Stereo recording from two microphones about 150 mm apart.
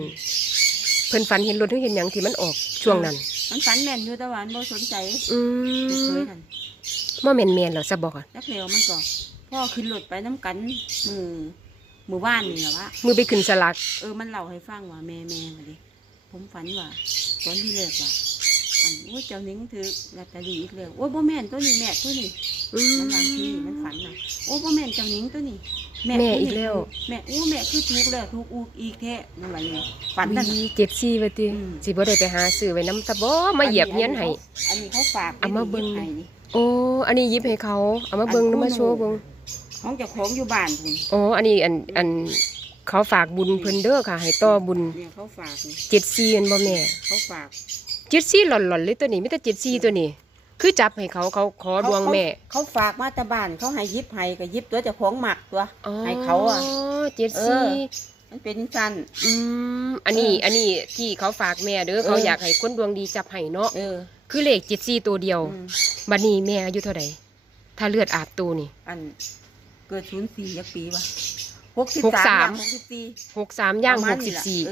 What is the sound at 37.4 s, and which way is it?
A man's voice, 20° left (ahead or behind).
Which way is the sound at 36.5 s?
25° left (ahead or behind).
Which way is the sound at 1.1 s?
10° left (ahead or behind).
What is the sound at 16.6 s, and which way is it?
Speech, 5° right (ahead or behind).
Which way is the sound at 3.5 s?
5° right (ahead or behind).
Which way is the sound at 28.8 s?
Centre (ahead or behind).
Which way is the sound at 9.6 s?
5° right (ahead or behind).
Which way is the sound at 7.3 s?
15° left (ahead or behind).